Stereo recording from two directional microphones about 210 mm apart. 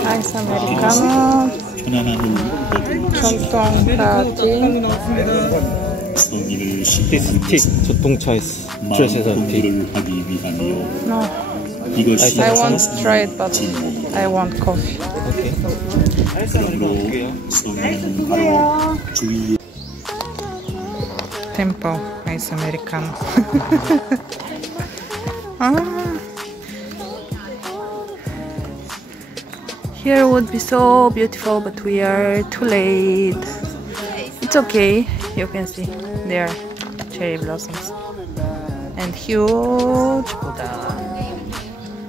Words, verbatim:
Eis Americano, 전통 파티. 티, 전통차에서 드레스에서 티. No, I want straight, but I want coffee. Okay. Tempo Ice Americano. Ah. Here would be so beautiful, but we are too late. It's okay, you can see there are cherry blossoms and huge Buddha.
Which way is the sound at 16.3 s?
45° left (ahead or behind).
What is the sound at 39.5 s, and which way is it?
Speech, 5° right (ahead or behind).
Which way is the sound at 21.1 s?
Centre (ahead or behind).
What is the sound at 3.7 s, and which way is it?
Speech, 45° left (ahead or behind).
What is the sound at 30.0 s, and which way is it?
Speech, 5° left (ahead or behind).